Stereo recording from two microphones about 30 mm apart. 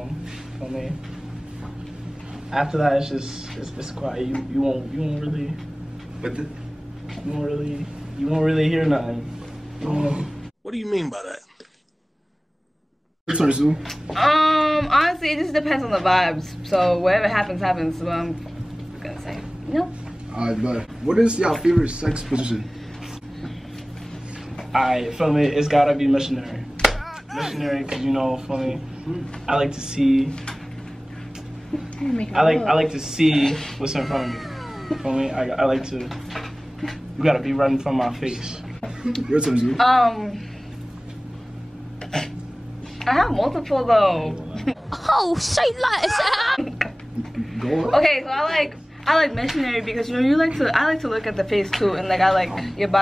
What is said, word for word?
Feel me? After that, it's just it's, it's quiet. You you won't you won't really. But the, you won't really you won't really hear nothing. You won't. What do you mean by that? Um, honestly, it just depends on the vibes. So whatever happens, happens. So I'm gonna say no. Alright, but what is your favorite sex position? Alright, feel me? It's gotta be missionary. Missionary, cause you know, feel me? I like to see. I like I like to see what's in front of me. Feel me? I I like to. You gotta be right in front of my face. Your turn, Zoo. Um. I have multiple though. Oh, say less. Okay, so I like I like missionary because you know you like to I like to look at the face too, and like I like your body.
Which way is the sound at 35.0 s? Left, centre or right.
Centre.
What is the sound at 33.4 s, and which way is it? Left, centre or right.
Speech, centre.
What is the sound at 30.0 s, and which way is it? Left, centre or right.
Speech, centre.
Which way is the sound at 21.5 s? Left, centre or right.
Centre.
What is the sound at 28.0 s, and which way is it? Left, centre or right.
Speech, centre.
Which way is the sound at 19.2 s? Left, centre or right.
Centre.